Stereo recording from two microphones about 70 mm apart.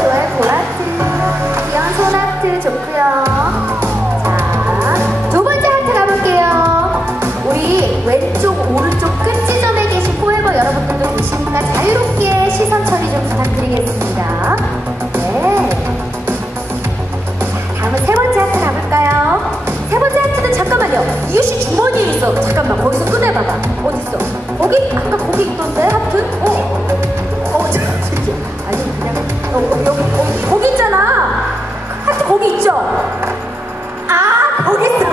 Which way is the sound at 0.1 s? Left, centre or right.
Right.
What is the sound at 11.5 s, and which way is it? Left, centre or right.
Music, right.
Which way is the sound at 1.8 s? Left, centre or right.
Right.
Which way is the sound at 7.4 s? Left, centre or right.
Right.